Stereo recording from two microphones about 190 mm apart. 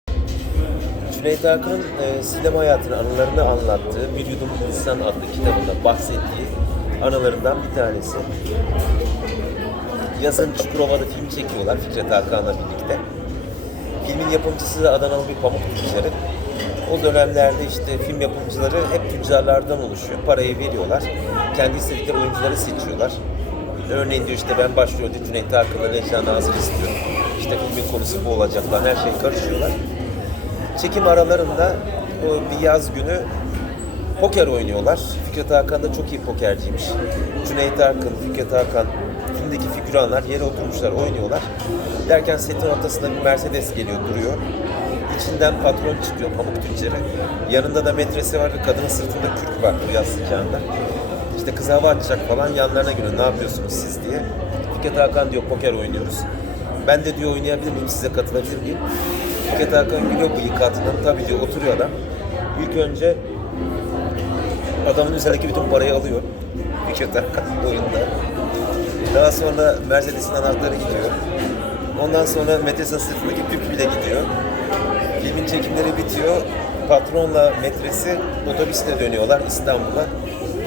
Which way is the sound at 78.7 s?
15° right (ahead or behind).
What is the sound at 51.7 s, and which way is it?
A man's voice, 15° right (ahead or behind).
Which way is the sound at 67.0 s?
15° right (ahead or behind).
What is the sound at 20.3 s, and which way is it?
Speech, 20° right (ahead or behind).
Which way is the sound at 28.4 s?
20° right (ahead or behind).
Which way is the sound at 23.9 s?
20° right (ahead or behind).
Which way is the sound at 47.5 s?
20° right (ahead or behind).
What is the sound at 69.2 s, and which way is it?
Speech, 15° right (ahead or behind).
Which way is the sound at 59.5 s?
15° right (ahead or behind).